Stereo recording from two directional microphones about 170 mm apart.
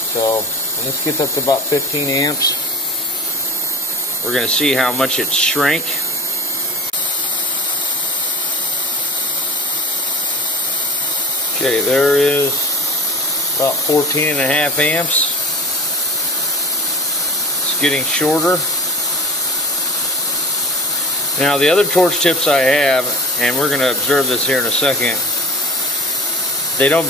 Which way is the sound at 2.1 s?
20° left (ahead or behind).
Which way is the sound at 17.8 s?
5° left (ahead or behind).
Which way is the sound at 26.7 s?
10° left (ahead or behind).